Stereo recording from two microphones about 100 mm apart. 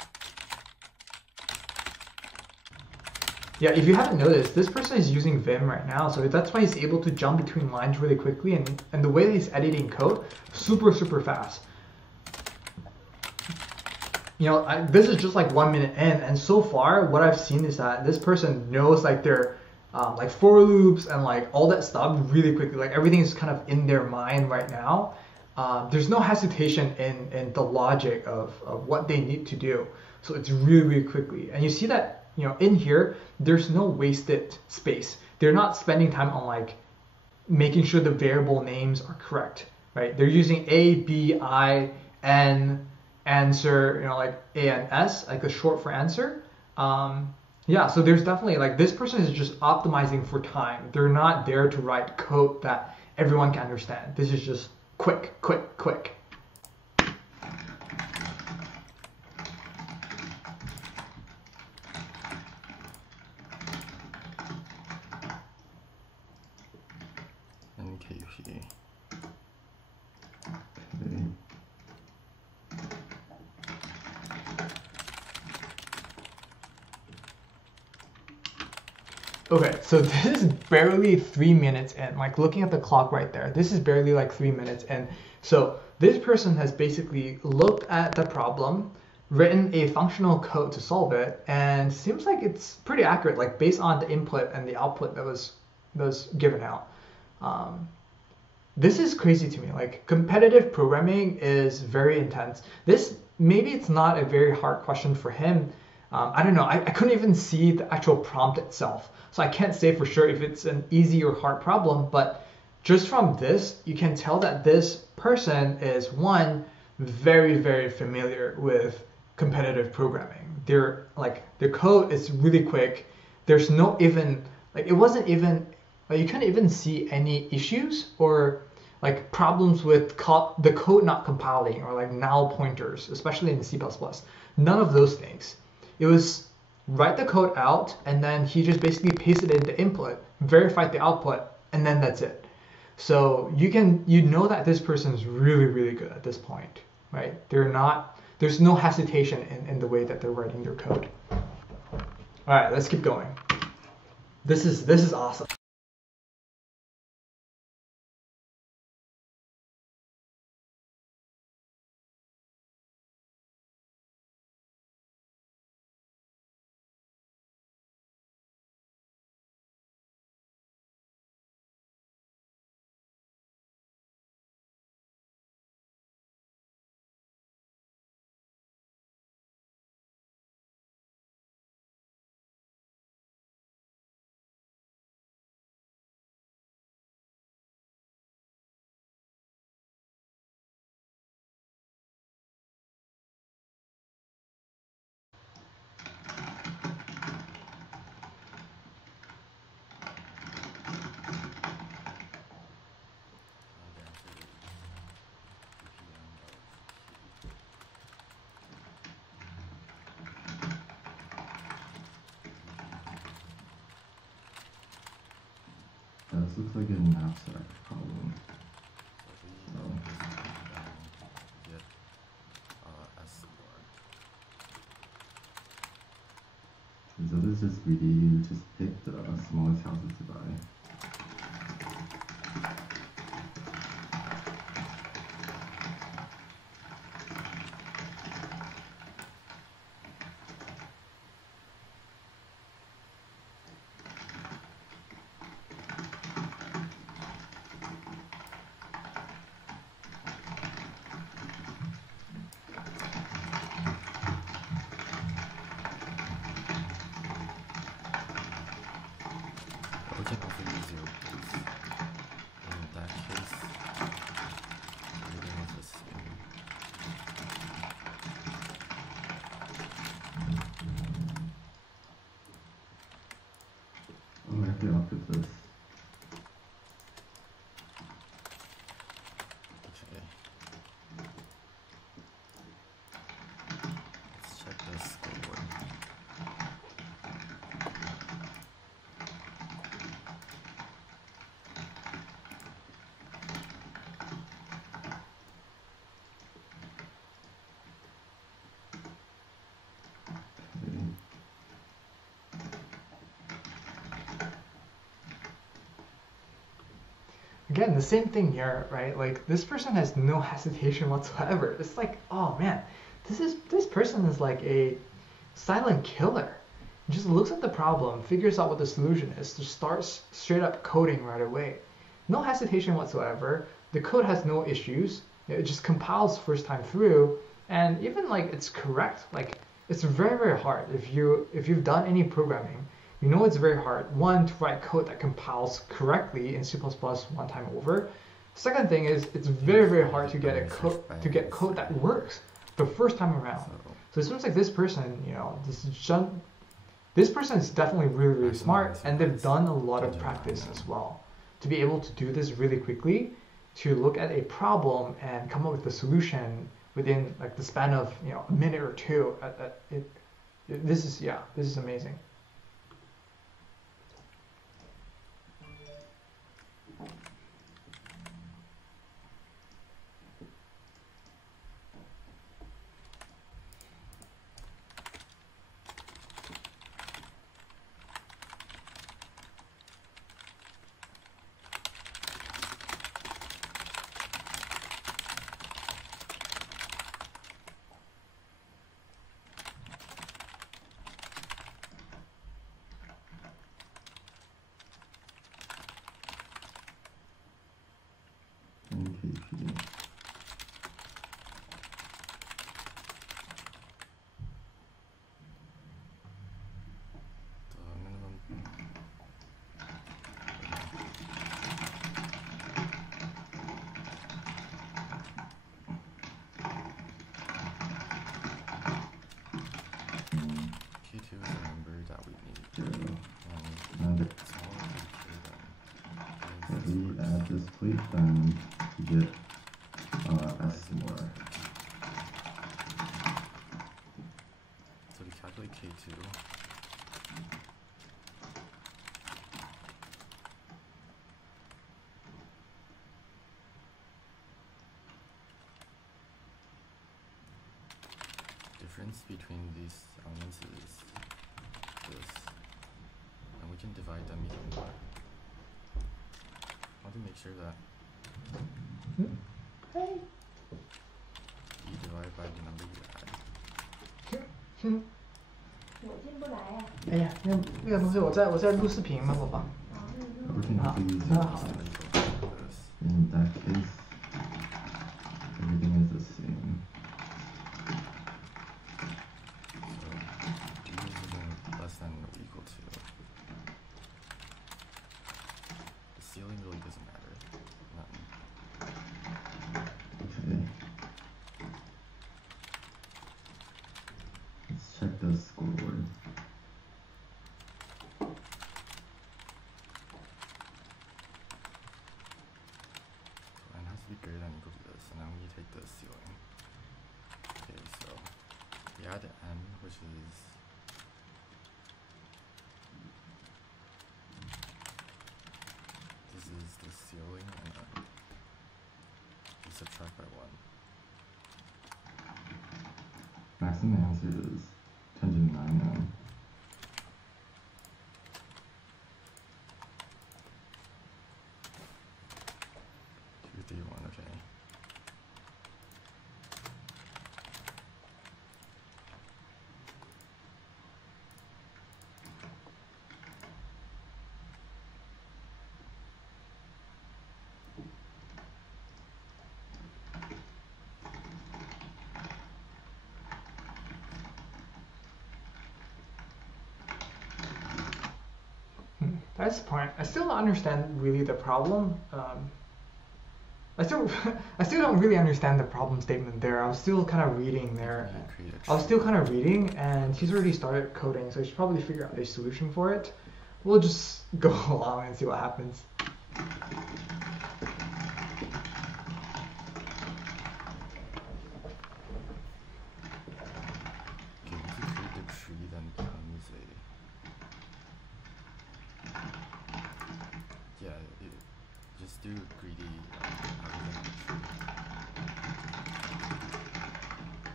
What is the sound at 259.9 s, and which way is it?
Clip-clop, 30° left (ahead or behind).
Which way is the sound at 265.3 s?
30° left (ahead or behind).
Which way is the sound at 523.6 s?
25° left (ahead or behind).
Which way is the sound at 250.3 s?
30° left (ahead or behind).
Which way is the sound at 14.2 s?
10° right (ahead or behind).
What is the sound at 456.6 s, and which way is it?
Typing, centre (ahead or behind).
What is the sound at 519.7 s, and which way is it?
Wild animals, centre (ahead or behind).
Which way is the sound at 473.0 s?
30° left (ahead or behind).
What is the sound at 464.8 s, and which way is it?
Speech, 5° left (ahead or behind).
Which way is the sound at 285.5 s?
30° left (ahead or behind).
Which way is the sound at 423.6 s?
Centre (ahead or behind).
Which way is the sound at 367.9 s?
Centre (ahead or behind).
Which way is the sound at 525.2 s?
25° left (ahead or behind).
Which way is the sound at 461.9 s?
Centre (ahead or behind).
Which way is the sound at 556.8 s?
30° left (ahead or behind).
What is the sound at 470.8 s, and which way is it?
Speech, centre (ahead or behind).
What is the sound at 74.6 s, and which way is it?
Typing, centre (ahead or behind).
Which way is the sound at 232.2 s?
30° left (ahead or behind).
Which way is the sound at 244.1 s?
30° left (ahead or behind).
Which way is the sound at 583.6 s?
30° left (ahead or behind).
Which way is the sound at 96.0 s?
Centre (ahead or behind).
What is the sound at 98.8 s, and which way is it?
A man's voice, centre (ahead or behind).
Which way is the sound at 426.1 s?
30° left (ahead or behind).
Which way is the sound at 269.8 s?
5° right (ahead or behind).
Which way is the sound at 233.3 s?
30° left (ahead or behind).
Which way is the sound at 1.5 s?
Centre (ahead or behind).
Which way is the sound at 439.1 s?
Centre (ahead or behind).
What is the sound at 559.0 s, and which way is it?
Speech, 5° right (ahead or behind).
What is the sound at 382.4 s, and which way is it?
Typing, centre (ahead or behind).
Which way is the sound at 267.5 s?
Centre (ahead or behind).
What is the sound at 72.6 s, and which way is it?
Computer keyboard, 30° left (ahead or behind).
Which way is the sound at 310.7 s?
Centre (ahead or behind).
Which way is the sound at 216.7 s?
20° left (ahead or behind).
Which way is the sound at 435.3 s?
Centre (ahead or behind).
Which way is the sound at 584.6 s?
30° left (ahead or behind).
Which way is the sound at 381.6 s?
5° right (ahead or behind).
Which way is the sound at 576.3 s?
30° left (ahead or behind).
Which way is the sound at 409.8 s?
30° left (ahead or behind).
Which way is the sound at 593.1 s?
30° left (ahead or behind).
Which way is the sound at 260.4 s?
30° left (ahead or behind).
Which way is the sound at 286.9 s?
30° left (ahead or behind).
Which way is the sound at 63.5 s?
30° left (ahead or behind).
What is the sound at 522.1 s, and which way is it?
Vehicle, 30° left (ahead or behind).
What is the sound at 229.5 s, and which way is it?
Speech, 15° left (ahead or behind).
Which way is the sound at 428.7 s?
30° left (ahead or behind).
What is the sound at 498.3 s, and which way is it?
Typing, centre (ahead or behind).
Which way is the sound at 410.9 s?
30° left (ahead or behind).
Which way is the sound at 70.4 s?
30° left (ahead or behind).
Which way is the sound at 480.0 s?
30° left (ahead or behind).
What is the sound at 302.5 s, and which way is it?
Typing, 30° left (ahead or behind).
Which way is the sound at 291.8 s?
30° left (ahead or behind).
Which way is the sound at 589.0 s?
30° left (ahead or behind).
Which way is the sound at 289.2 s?
30° left (ahead or behind).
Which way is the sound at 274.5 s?
25° left (ahead or behind).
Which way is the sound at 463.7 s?
Centre (ahead or behind).